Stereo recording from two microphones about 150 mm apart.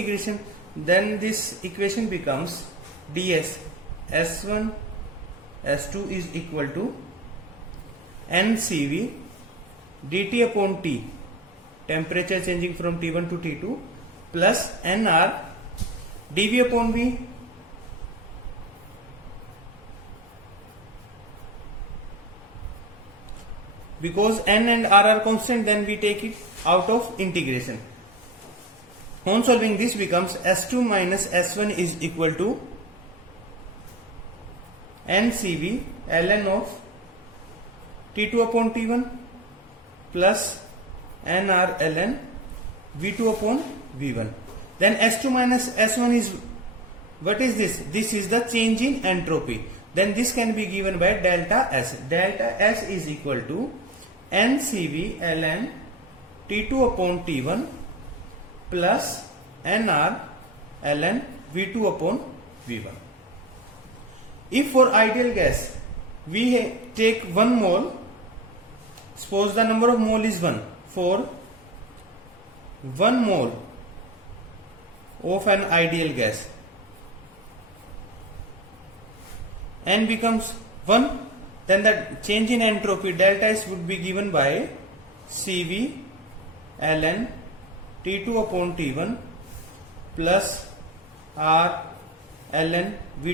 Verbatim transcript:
integration, then this equation becomes ds S one S two is equal to N C V dt upon T, temperature changing from T one to T two, plus N R dV upon V, because N and R are constant, then we take it out of integration. On solving this becomes S two minus S one is equal to N C V ln of T two upon T one plus N R ln V two upon V one. Then S two minus S one is, what is this? This is the change in entropy. Then this can be given by delta S. Delta S is equal to N C V ln T two upon T one plus N R ln V two upon V one. If for ideal gas we take one mole, suppose the number of mole is one, for one mole of an ideal gas, N becomes one, then the change in entropy delta S would be given by C V ln T two upon T one plus R ln V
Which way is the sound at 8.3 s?
65° right (ahead or behind).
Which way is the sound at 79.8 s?
55° right (ahead or behind).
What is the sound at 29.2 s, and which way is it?
Speech, 65° right (ahead or behind).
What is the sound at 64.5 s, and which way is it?
A woman's voice, 60° right (ahead or behind).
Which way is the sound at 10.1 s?
70° right (ahead or behind).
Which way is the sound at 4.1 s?
70° right (ahead or behind).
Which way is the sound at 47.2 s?
60° right (ahead or behind).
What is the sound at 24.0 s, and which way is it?
Speech, 65° right (ahead or behind).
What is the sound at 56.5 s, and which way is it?
A woman's voice, 65° right (ahead or behind).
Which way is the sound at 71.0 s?
60° right (ahead or behind).